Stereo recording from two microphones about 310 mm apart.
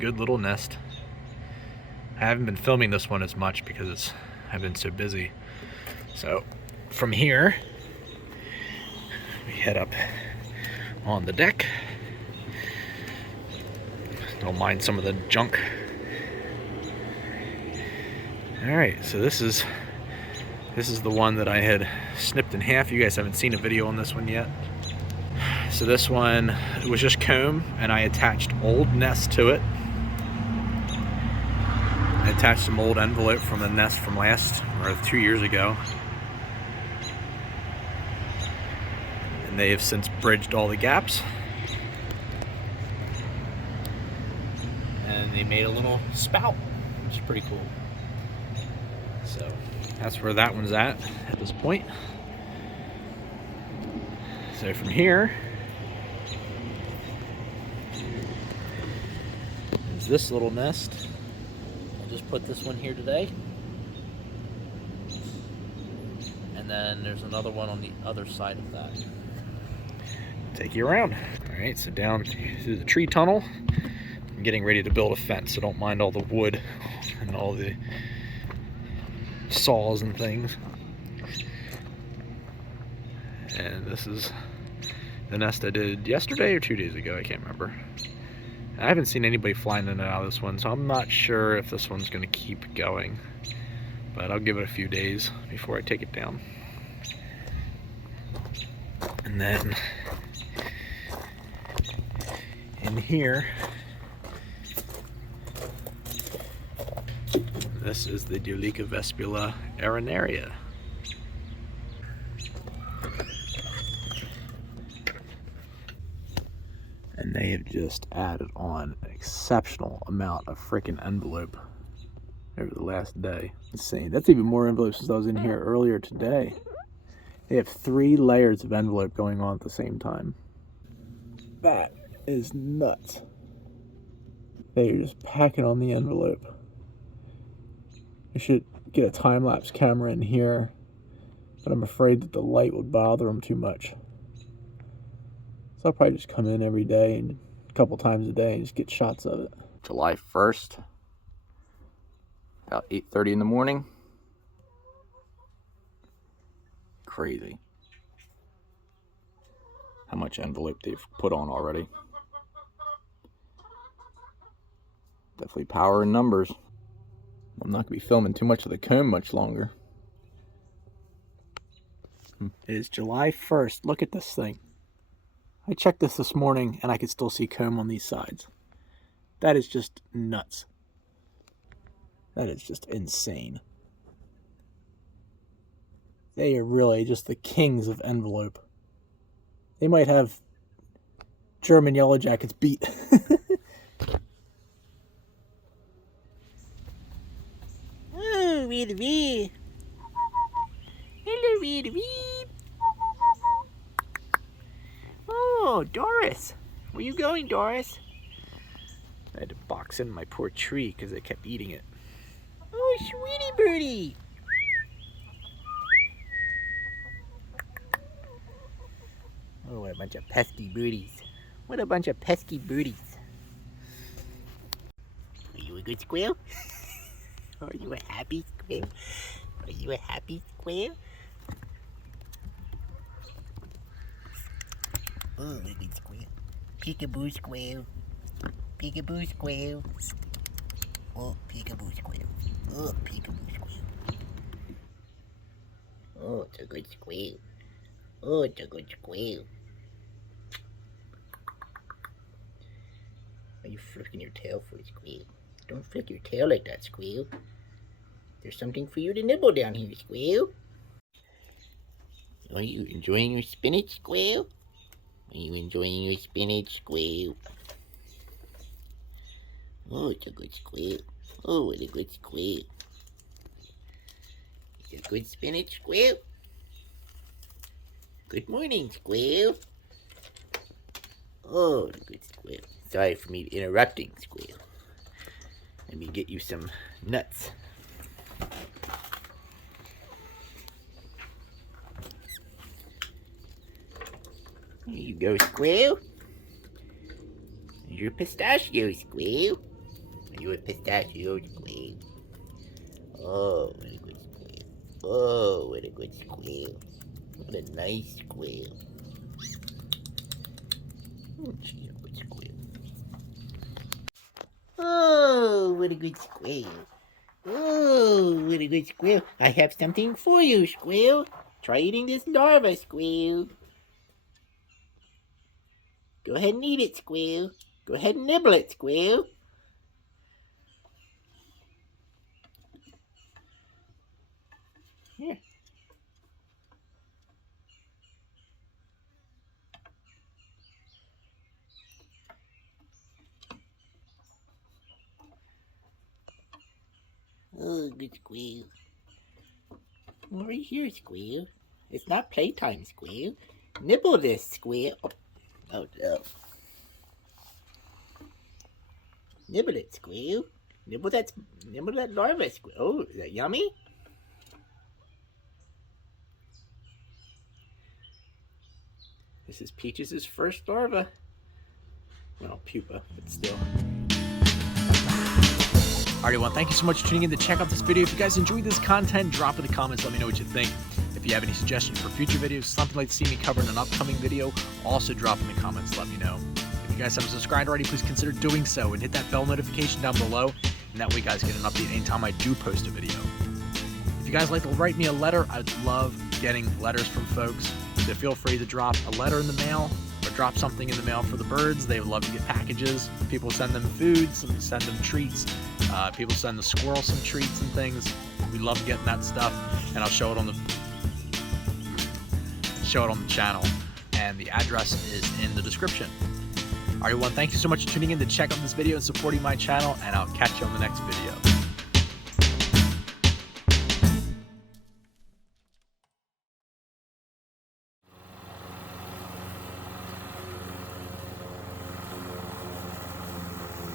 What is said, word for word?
good little nest. I haven't been filming this one as much because it's, I've been so busy. So from here, we head up on the deck. Don't mind some of the junk. All right, so this is this is the one that I had snipped in half. You guys haven't seen a video on this one yet. So this one was just comb, and I attached old nest to it. I attached some old envelope from the nest from last or two years ago. And they have since bridged all the gaps. And they made a little spout, which is pretty cool. So that's where that one's at at this point. So from here is this little nest. I'll just put this one here today. And then there's another one on the other side of that. Take you around. All right, so down through the tree tunnel. I'm getting ready to build a fence, so don't mind all the wood and all the saws and things. And this is the nest I did yesterday or two days ago, I can't remember. I haven't seen anybody flying in and out of this one, so I'm not sure if this one's going to keep going. But I'll give it a few days before I take it down. And then in here, this is the Dolichovespula arenaria. And they have just added on an exceptional amount of freaking envelope over the last day. Insane. That's even more envelope since I was in here earlier today. They have three layers of envelope going on at the same time. That is nuts. They're just packing on the envelope. I should get a time-lapse camera in here, but I'm afraid that the light would bother them too much. So I'll probably just come in every day and a couple times a day and just get shots of it. July first, about eight thirty in the morning. Crazy how much envelope they've put on already. Definitely power in numbers. I'm not going to be filming too much of the comb much longer. It is July first. Look at this thing. I checked this this morning and I could still see comb on these sides. That is just nuts. That is just insane. They are really just the kings of envelope. They might have German yellow jackets beat. Oh, wee wee. Hello, wee wee. Oh, Doris. Where you going, Doris? I had to box in my poor tree because they kept eating it. Oh, sweetie birdie. Oh, what a bunch of pesky birdies. What a bunch of pesky birdies. Are you a good squirrel? Are you a happy squirrel? Are you a happy squirrel? Oh, look at Squirrel. Peekaboo Squirrel. Peekaboo Squirrel. Oh, peekaboo Squirrel. Oh, peekaboo Squirrel. Oh, it's a good squirrel. Oh, it's a good squirrel. Why are you flicking your tail for a squirrel? Don't flick your tail like that, squirrel. There's something for you to nibble down here, squirrel. Are you enjoying your spinach, squirrel? Are you enjoying your spinach, squirrel? Oh, it's a good squirrel. Oh, what a good squirrel. It's a good spinach, squirrel. Good morning, squirrel. Oh, what a good squirrel. Sorry for me interrupting, squirrel. Let me get you some nuts. Here you go, squirrel. Here's your pistachio, squirrel. Are you a pistachio, squirrel? Oh, what a good squirrel. Oh, what a good squirrel. What a nice squirrel. Oh, she's a good squirrel. Oh, what a good squirrel. Oh, what a good squirrel. I have something for you, squirrel. Try eating this larva, squirrel. Go ahead and eat it, squirrel. Go ahead and nibble it, squirrel. Here. Oh, good squirrel. Over here, squirrel. It's not playtime, squirrel. Nibble this, squirrel. Oh no. Nibble it, squirrel. Nibble that, nibble that larva, squirrel. Oh, is that yummy? This is Peaches' first larva. Well, pupa, but still. Alrighty, well, thank you so much for tuning in to check out this video. If you guys enjoyed this content, drop in the comments, let me know what you think. If you have any suggestions for future videos, something like to see me cover in an upcoming video, also drop in the comments, let me know. If you guys haven't subscribed already, please consider doing so and hit that bell notification down below, and that way you guys get an update anytime I do post a video. If you guys like to write me a letter, I'd love getting letters from folks, so feel free to drop a letter in the mail or drop something in the mail for the birds. They would love to get packages. People send them food, some send them treats. Uh, people send the squirrels some treats and things. We love getting that stuff, and I'll show it on the show it on the channel, and the address is in the description. Alright, everyone, thank you so much for tuning in to check out this video and supporting my channel, and I'll catch you on the next video.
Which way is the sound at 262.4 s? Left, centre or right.
Centre.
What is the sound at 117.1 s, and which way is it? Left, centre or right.
Speech, centre.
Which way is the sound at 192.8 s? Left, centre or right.
Left.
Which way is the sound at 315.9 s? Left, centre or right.
Centre.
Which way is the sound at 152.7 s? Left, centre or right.
Centre.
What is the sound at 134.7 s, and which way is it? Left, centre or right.
Speech, left.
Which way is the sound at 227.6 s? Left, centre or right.
Centre.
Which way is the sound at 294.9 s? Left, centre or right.
Centre.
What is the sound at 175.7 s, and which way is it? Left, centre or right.
Speech, centre.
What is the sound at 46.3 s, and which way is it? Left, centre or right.
Speech, right.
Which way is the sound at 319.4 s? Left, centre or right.
Left.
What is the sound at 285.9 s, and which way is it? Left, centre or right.
Speech, centre.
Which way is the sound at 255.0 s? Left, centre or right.
Right.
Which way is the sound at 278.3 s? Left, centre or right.
Right.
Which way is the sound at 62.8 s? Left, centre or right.
Right.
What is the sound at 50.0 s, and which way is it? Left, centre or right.
Speech, centre.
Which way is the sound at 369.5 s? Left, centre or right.
Left.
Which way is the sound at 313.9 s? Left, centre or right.
Left.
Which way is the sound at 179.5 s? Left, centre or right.
Centre.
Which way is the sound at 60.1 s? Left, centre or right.
Centre.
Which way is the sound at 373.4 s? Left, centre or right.
Centre.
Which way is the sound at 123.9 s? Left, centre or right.
Centre.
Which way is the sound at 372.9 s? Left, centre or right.
Centre.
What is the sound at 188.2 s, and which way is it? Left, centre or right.
Speech, left.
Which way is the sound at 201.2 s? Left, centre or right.
Centre.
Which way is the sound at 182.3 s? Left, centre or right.
Left.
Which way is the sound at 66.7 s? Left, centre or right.
Right.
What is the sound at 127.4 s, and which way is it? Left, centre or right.
Speech, centre.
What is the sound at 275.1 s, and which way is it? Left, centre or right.
Speech, right.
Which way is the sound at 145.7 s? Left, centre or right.
Centre.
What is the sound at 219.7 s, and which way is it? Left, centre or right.
Speech, centre.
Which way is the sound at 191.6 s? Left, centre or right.
Left.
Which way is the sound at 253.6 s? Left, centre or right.
Right.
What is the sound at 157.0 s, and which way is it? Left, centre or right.
Speech, centre.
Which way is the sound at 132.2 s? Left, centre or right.
Centre.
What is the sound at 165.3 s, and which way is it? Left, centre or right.
Speech, centre.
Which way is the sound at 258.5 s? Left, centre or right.
Right.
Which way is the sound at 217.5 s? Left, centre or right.
Centre.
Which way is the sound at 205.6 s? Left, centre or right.
Centre.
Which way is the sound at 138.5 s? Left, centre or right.
Left.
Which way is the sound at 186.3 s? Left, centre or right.
Left.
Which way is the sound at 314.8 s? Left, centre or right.
Centre.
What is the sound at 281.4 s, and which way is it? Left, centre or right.
Speech, centre.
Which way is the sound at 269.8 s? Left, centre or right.
Centre.